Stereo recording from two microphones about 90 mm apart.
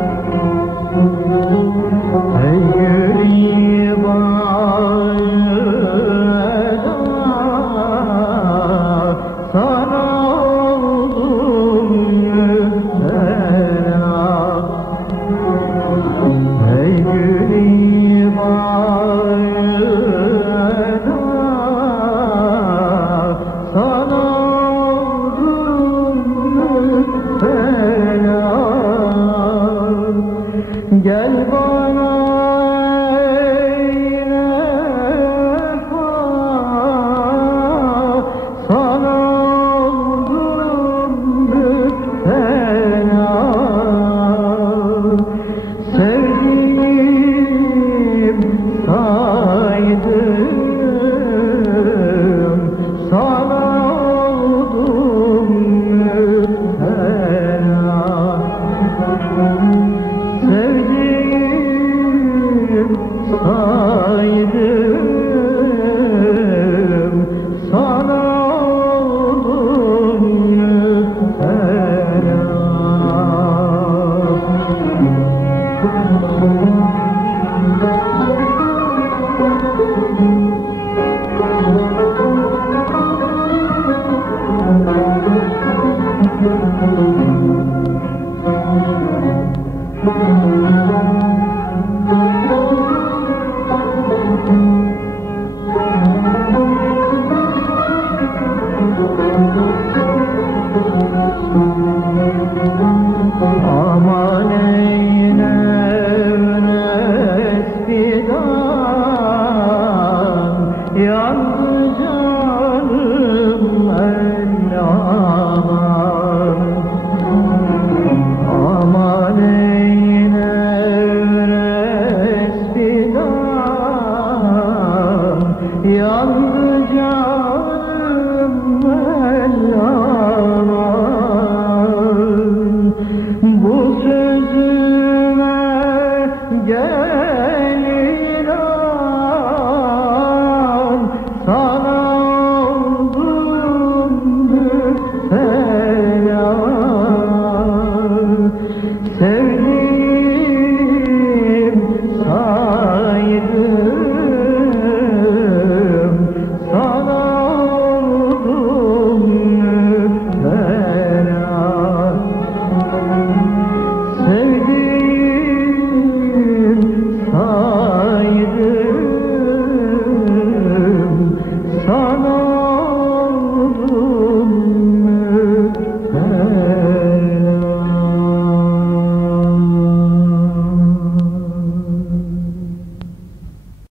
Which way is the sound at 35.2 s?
35° left (ahead or behind).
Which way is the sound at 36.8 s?
40° left (ahead or behind).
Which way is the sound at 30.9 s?
45° left (ahead or behind).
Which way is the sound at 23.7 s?
40° left (ahead or behind).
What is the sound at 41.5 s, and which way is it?
Music, 45° left (ahead or behind).